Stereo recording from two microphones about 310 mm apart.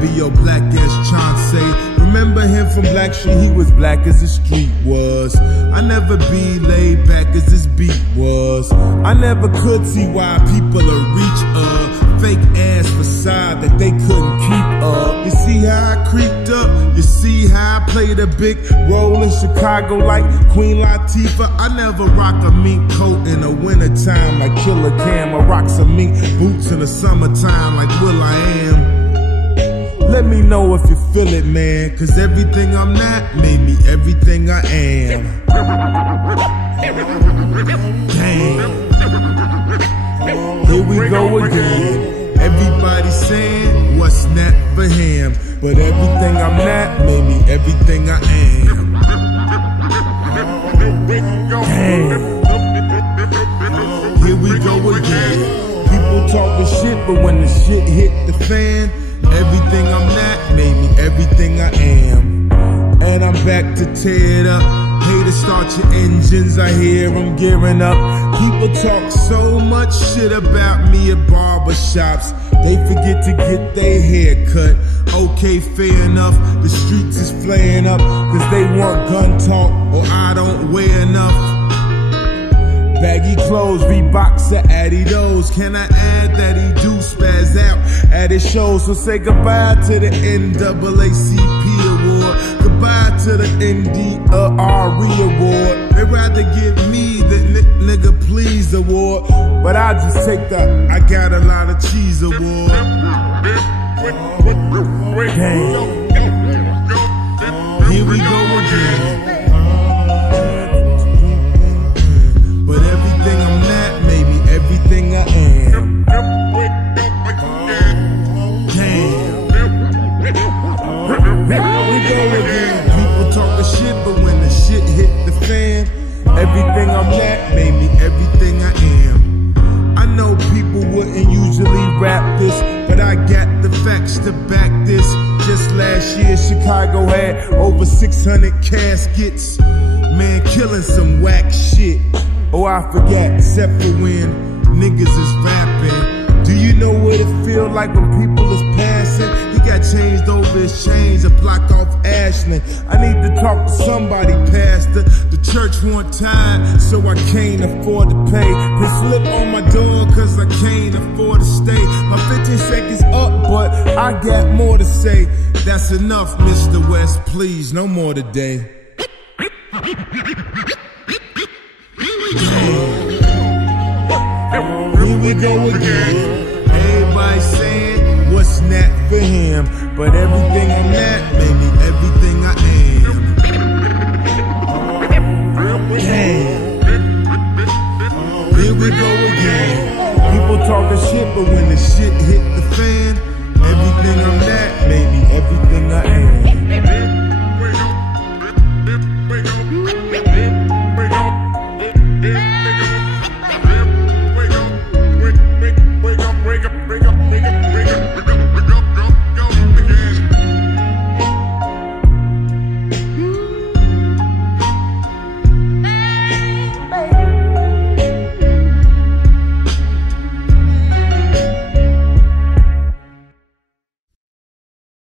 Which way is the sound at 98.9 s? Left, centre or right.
Left.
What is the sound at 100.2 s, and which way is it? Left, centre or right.
Music, centre.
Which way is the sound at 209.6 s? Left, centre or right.
Right.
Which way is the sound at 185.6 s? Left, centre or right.
Centre.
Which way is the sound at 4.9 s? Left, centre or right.
Right.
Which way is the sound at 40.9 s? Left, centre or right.
Centre.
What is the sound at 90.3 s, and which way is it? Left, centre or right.
Music, right.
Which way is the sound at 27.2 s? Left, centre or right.
Right.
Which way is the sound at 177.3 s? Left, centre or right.
Right.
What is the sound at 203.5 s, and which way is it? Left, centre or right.
Music, left.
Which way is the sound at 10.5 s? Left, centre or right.
Left.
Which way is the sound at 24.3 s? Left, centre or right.
Left.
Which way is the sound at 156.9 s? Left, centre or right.
Right.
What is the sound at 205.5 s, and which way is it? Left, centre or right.
Music, left.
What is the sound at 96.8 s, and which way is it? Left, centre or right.
Music, left.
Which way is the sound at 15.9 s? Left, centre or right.
Right.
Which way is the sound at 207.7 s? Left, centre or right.
Right.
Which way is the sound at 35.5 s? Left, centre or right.
Centre.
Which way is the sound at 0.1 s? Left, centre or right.
Left.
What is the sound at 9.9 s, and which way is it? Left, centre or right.
Music, left.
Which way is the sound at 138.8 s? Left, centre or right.
Left.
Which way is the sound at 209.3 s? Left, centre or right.
Right.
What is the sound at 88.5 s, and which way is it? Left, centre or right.
Music, centre.